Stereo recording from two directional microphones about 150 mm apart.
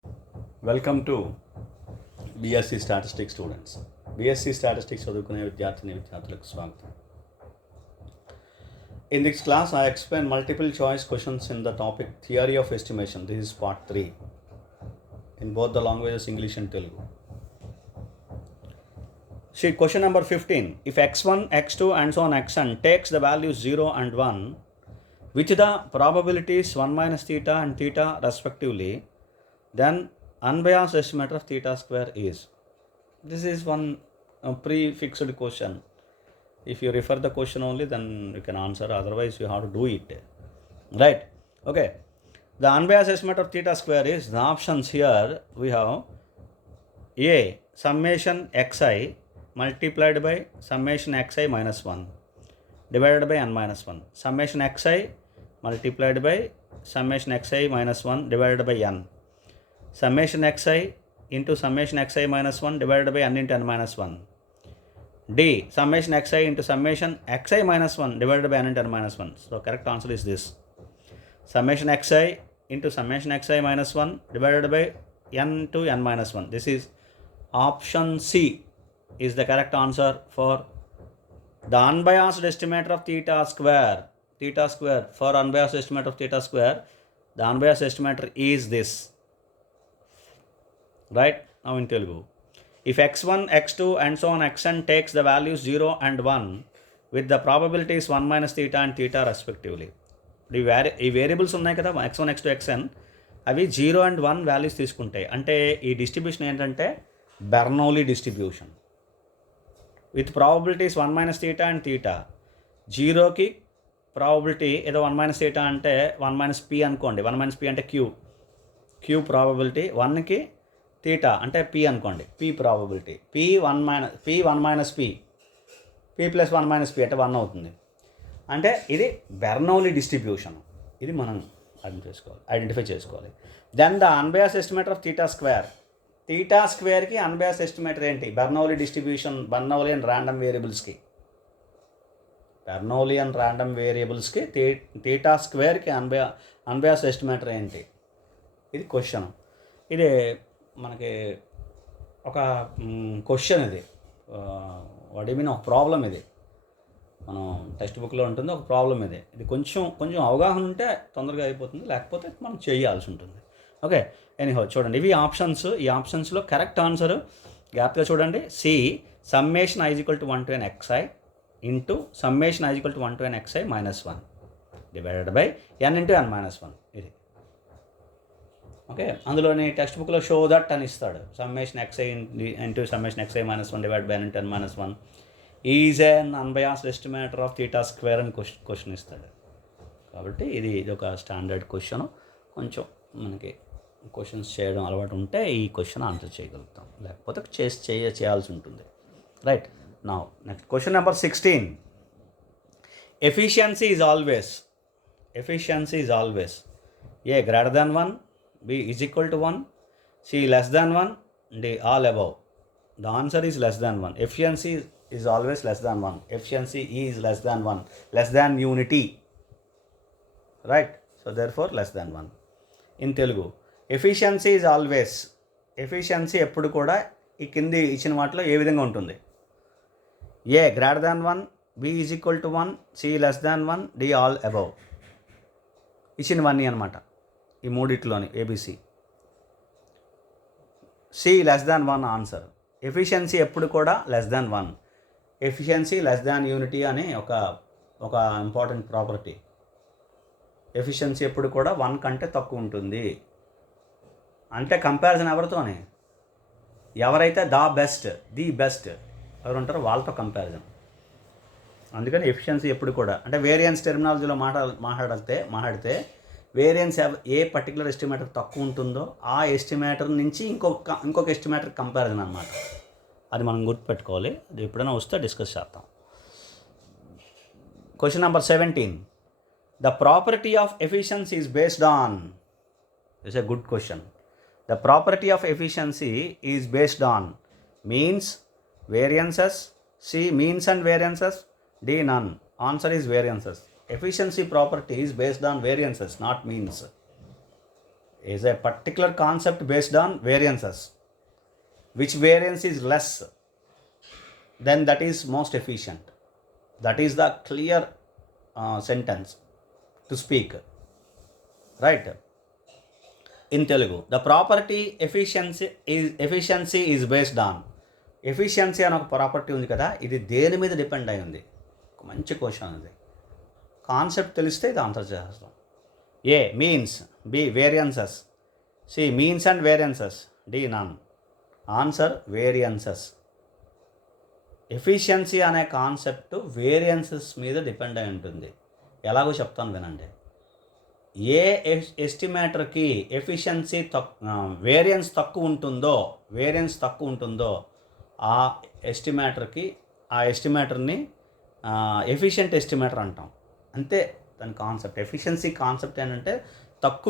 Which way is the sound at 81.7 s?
50° left (ahead or behind).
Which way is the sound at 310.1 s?
25° left (ahead or behind).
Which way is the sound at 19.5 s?
50° left (ahead or behind).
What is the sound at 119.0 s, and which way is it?
Speech, 45° left (ahead or behind).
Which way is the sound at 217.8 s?
20° left (ahead or behind).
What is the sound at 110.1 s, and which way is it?
Speech, 45° left (ahead or behind).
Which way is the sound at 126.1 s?
35° left (ahead or behind).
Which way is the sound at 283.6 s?
15° left (ahead or behind).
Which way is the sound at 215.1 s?
20° left (ahead or behind).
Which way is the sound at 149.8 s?
40° left (ahead or behind).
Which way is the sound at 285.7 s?
20° left (ahead or behind).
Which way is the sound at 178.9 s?
45° left (ahead or behind).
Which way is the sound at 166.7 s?
45° left (ahead or behind).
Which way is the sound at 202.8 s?
25° left (ahead or behind).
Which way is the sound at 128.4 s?
20° left (ahead or behind).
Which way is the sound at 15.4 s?
30° left (ahead or behind).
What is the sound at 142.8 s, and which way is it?
Speech, 30° left (ahead or behind).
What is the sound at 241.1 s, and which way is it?
Speech, 25° left (ahead or behind).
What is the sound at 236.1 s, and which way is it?
Speech, 20° left (ahead or behind).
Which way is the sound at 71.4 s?
50° left (ahead or behind).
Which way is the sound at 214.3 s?
40° left (ahead or behind).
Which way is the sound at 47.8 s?
50° left (ahead or behind).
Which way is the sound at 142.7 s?
30° left (ahead or behind).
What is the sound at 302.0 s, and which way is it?
Speech, 25° left (ahead or behind).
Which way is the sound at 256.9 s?
15° left (ahead or behind).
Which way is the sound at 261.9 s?
20° left (ahead or behind).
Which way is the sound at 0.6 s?
20° left (ahead or behind).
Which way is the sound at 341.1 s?
30° left (ahead or behind).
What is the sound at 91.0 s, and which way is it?
Speech, 45° left (ahead or behind).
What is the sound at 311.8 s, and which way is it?
Speech, 25° left (ahead or behind).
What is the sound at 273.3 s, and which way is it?
Speech, 35° left (ahead or behind).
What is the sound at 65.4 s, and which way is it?
Speech, 50° left (ahead or behind).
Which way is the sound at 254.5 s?
15° left (ahead or behind).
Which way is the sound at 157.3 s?
40° left (ahead or behind).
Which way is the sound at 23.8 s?
45° left (ahead or behind).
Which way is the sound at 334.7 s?
30° left (ahead or behind).